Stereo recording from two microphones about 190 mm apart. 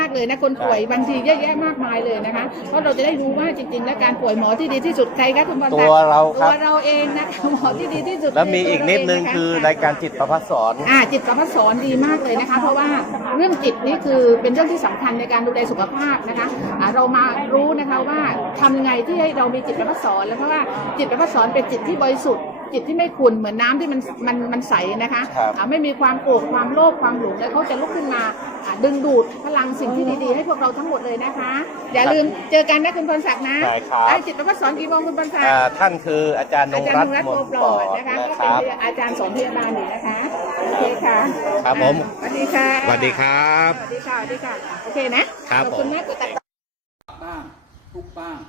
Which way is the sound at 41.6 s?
40° left (ahead or behind).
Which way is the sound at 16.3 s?
60° left (ahead or behind).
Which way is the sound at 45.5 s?
55° left (ahead or behind).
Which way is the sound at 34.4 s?
65° left (ahead or behind).